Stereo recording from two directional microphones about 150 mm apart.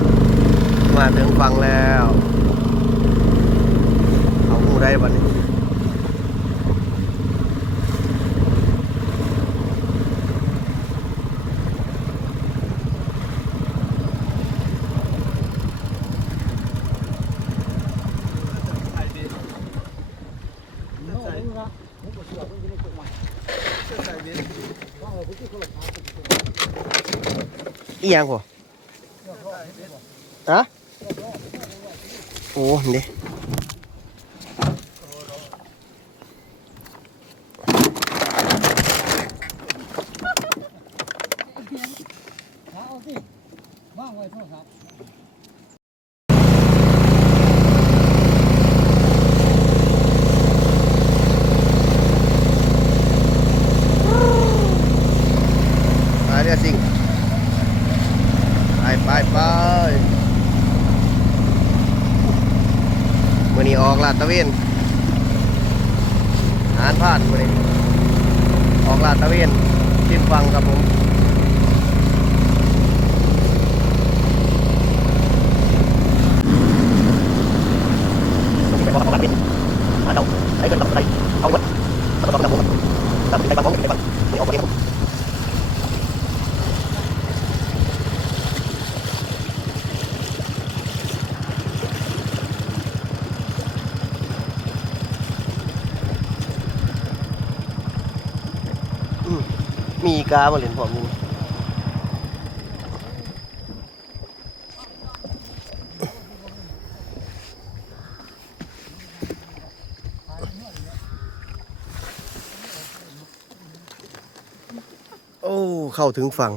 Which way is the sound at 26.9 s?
65° left (ahead or behind).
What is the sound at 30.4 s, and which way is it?
Speech, 30° right (ahead or behind).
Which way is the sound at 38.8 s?
90° left.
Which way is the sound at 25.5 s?
70° left (ahead or behind).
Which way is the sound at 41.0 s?
45° left (ahead or behind).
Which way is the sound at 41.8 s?
70° left (ahead or behind).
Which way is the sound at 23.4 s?
70° left (ahead or behind).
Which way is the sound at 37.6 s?
35° right (ahead or behind).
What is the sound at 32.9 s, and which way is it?
Speech, 90° right.